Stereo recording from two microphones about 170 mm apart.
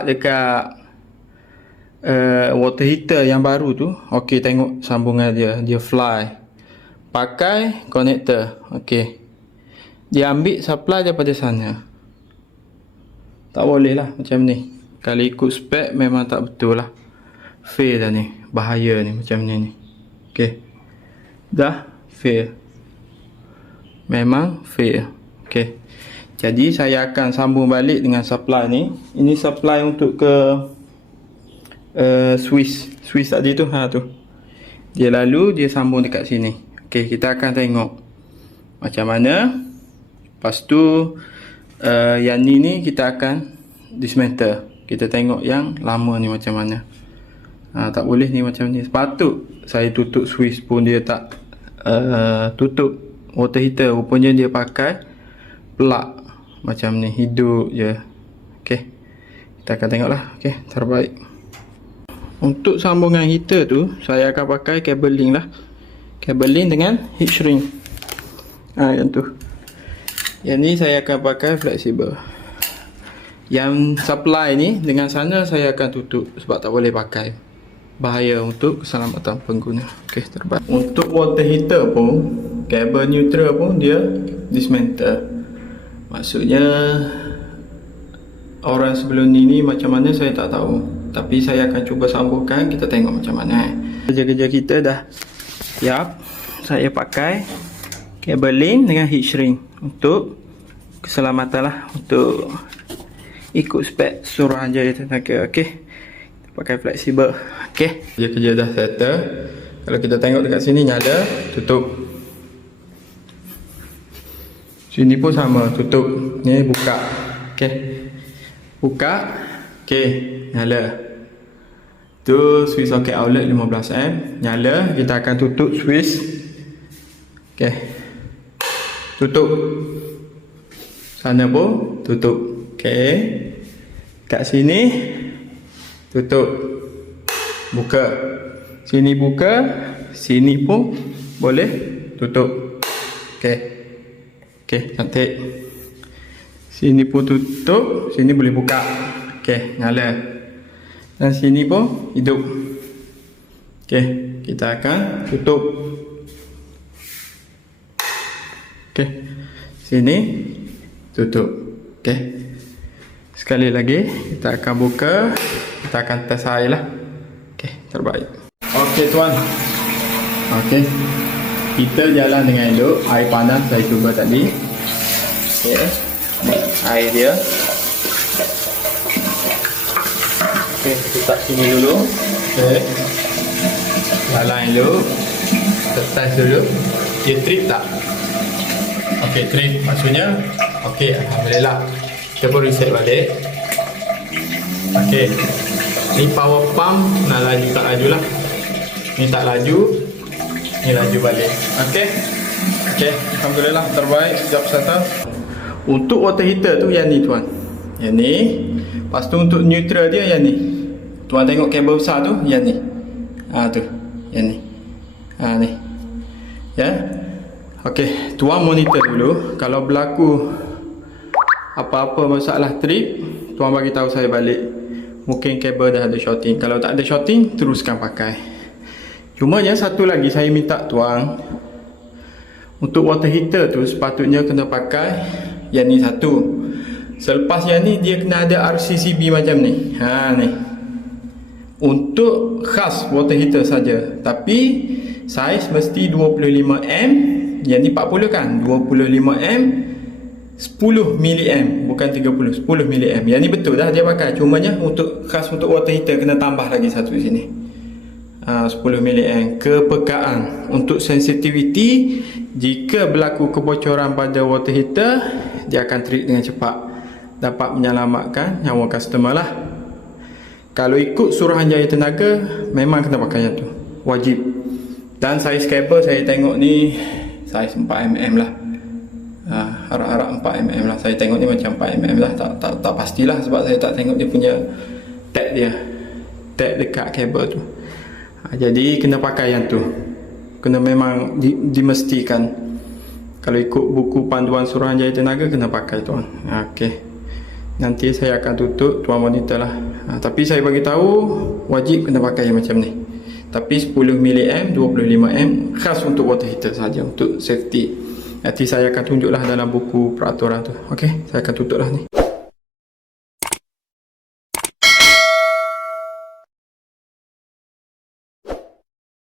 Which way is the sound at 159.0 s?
25° left (ahead or behind).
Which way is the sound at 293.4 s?
20° left (ahead or behind).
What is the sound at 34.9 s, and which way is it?
Speech, 5° left (ahead or behind).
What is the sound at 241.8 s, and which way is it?
A man's voice, 25° left (ahead or behind).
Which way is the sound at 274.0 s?
15° left (ahead or behind).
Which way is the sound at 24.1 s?
5° left (ahead or behind).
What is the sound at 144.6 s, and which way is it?
A man's voice, 20° left (ahead or behind).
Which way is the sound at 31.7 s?
20° left (ahead or behind).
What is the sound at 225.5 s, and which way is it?
Speech, 30° left (ahead or behind).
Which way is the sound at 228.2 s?
20° left (ahead or behind).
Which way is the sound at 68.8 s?
20° left (ahead or behind).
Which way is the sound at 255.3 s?
40° left (ahead or behind).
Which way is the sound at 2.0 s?
15° left (ahead or behind).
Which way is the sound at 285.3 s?
30° left (ahead or behind).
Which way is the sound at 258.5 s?
40° left (ahead or behind).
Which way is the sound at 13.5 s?
25° left (ahead or behind).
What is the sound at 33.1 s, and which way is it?
A man's voice, 20° left (ahead or behind).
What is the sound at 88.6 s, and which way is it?
Speech, 30° left (ahead or behind).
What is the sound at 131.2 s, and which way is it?
Speech, 20° left (ahead or behind).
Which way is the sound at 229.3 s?
20° left (ahead or behind).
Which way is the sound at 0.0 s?
10° left (ahead or behind).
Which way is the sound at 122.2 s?
20° left (ahead or behind).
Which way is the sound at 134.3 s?
15° left (ahead or behind).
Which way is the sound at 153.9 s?
20° left (ahead or behind).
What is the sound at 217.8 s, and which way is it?
Speech, 30° left (ahead or behind).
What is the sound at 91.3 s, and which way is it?
Speech, 30° left (ahead or behind).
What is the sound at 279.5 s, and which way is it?
A man's voice, 30° left (ahead or behind).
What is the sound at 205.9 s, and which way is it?
A man's voice, 10° left (ahead or behind).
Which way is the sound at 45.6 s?
15° left (ahead or behind).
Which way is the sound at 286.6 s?
30° left (ahead or behind).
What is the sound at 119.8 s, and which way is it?
Speech, 20° left (ahead or behind).